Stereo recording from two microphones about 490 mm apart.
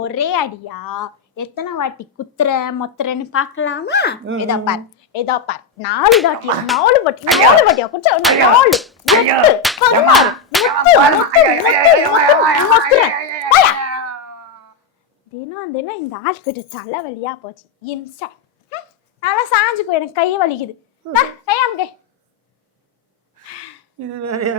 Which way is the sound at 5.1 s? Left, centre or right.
Left.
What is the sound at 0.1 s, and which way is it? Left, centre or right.
A woman's voice, left.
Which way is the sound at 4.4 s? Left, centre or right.
Left.